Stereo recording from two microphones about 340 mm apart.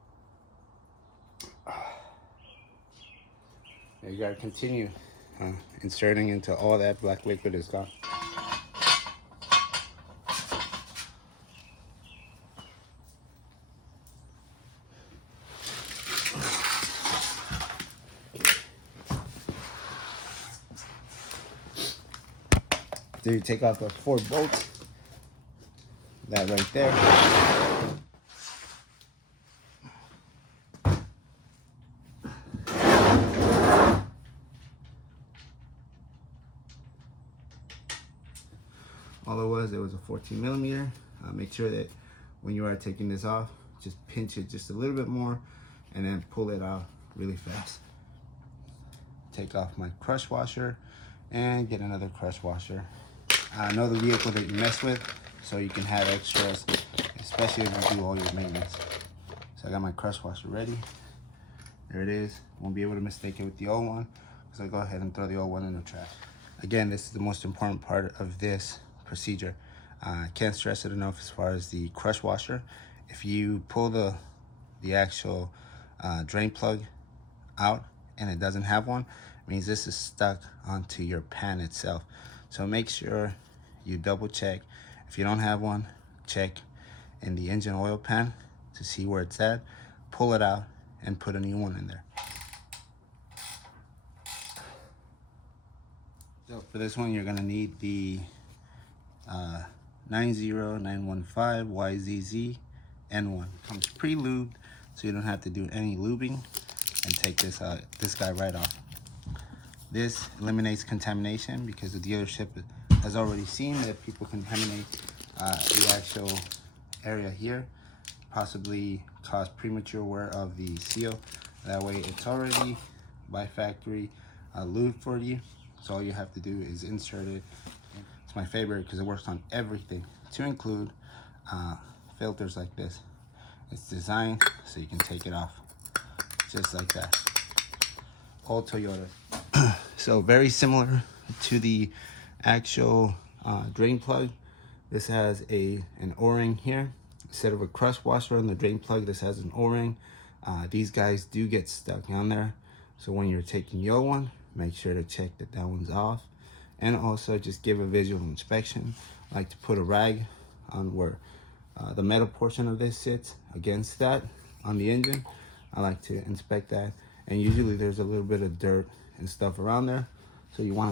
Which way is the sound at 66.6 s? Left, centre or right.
Centre.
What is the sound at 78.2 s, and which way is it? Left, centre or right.
Speech, centre.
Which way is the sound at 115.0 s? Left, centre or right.
Centre.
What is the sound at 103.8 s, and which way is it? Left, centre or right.
Speech, centre.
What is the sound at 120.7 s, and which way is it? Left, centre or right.
Speech, left.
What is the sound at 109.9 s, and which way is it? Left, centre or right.
Speech, centre.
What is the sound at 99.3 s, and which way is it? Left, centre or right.
Speech, centre.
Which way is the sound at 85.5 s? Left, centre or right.
Centre.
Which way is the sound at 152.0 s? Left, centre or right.
Centre.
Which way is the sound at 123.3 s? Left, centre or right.
Centre.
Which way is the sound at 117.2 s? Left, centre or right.
Centre.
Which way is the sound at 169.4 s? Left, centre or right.
Centre.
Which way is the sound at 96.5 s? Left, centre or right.
Centre.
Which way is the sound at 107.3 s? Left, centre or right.
Centre.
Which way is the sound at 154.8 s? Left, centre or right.
Centre.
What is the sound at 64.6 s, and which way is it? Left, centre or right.
Speech, left.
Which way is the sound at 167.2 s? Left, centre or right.
Centre.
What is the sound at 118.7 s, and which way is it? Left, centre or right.
Speech, centre.